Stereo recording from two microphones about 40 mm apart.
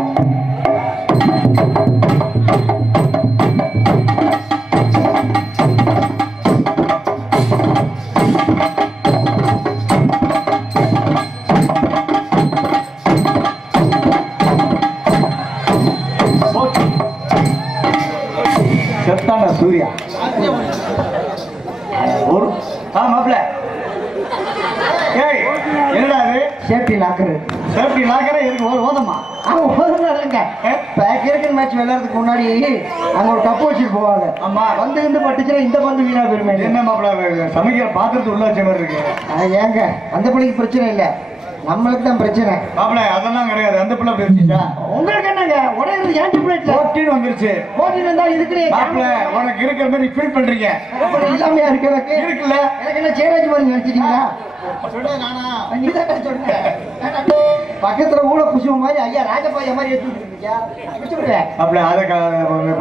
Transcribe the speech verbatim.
சூர்யா ஒரு ஆ மாப்ள ஏய் என்னடா இது சேஃப்டி லாக்கர் சேஃப்டி லாக்கர் இருக்கு ஒரு ஓதமா அவ ஓதறங்க இப்ப கிரிக்கெட் மேட்ச் விளையாடுறதுக்கு முன்னாடி அங்க ஒரு கப் வச்சிட்டு போவாங்க ஆமா வந்து வந்து பட்டுச்சுனா இந்த பந்து வீணா போயிருமே என்ன மாப்ள சமைக்கிற பாத்திரத்து உள்ள வச்ச மாதிரி இருக்கு ஏங்க அந்த பிள்ளைக்கு பிரச்சனை இல்ல நம்மளுக்கு தான் பிரச்சனை மாப்ள அதெல்லாம் கிடையாது அந்த பிள்ளை அப்படி வச்சிட்டா உங்களுக்கு என்னங்க உடையிறது ஏன் பிளேட் பதினான்கு வந்துருச்சு பதினான்கு இருந்தா இதுக்குனே மாப்ள உனக்கு இருக்கிற மாதிரி ஃபீல் பண்றீங்க அப்ப எல்லாமே இருக்கறதுக்கு இருக்குல எனக்கு என்ன சேராஜ் மாதிரி நினைச்சிட்டீங்களா சொல்றே நானா நீ தான் சொல்றேன் பக்கத்துல ஊள குசும மாதிரி ஐயா ராஜபாய மாதிரி ஏத்துட்டு இருக்கீங்க சொல்றேன் மாப்ள அத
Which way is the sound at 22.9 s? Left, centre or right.
Centre.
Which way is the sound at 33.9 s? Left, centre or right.
Right.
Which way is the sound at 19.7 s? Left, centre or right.
Centre.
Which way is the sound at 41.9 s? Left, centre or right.
Right.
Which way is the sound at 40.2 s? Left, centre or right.
Right.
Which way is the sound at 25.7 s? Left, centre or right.
Centre.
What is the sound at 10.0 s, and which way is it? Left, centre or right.
Music, right.